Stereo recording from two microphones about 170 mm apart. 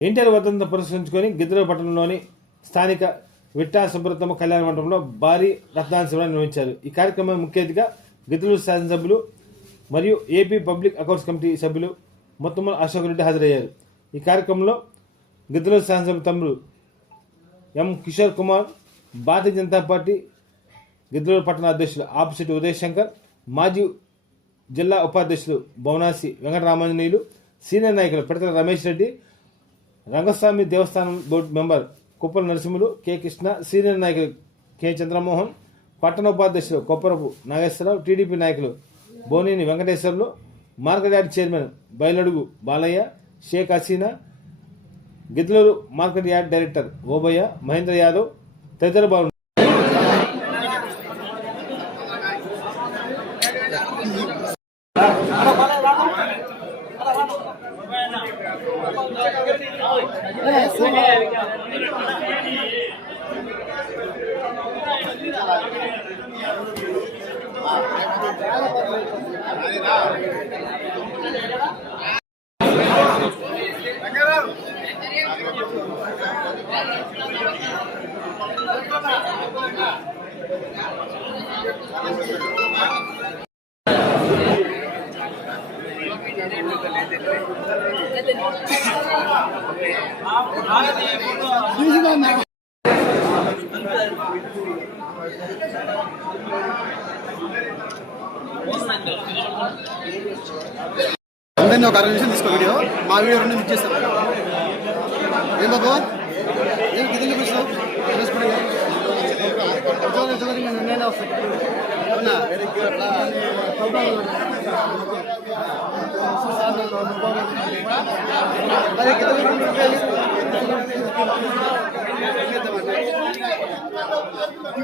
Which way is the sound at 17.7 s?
50° left (ahead or behind).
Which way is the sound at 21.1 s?
50° left (ahead or behind).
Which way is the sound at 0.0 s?
50° left (ahead or behind).